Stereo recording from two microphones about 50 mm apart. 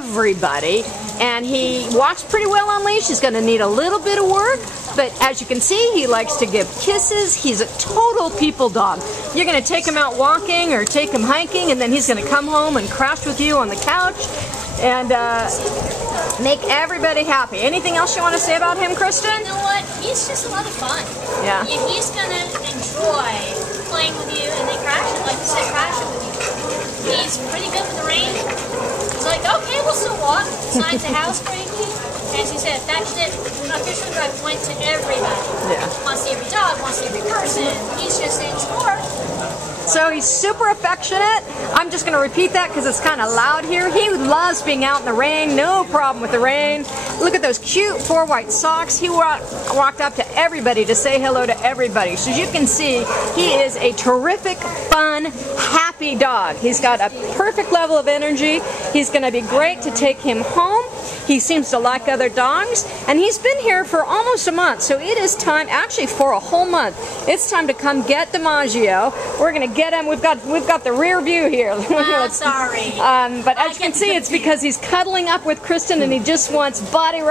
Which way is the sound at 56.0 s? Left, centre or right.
Left.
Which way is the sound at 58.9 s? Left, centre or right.
Centre.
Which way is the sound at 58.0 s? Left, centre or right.
Left.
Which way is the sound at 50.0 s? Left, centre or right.
Left.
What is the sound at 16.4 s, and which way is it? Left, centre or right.
Speech, left.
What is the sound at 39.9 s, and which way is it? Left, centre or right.
A woman's voice, centre.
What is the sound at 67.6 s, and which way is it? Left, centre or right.
Speech, centre.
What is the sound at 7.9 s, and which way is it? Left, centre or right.
Speech, centre.